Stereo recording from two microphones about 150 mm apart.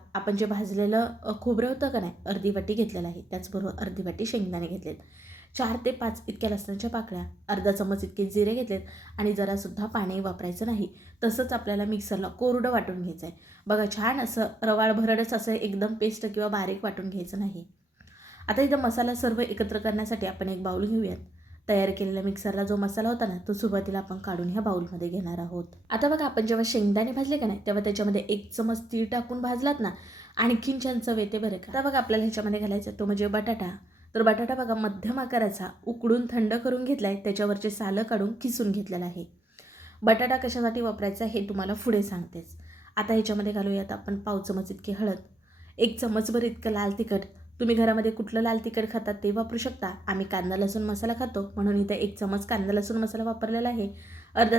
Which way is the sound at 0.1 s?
20° right (ahead or behind).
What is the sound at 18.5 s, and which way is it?
A woman's voice, 20° right (ahead or behind).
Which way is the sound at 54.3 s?
15° right (ahead or behind).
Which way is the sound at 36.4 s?
15° right (ahead or behind).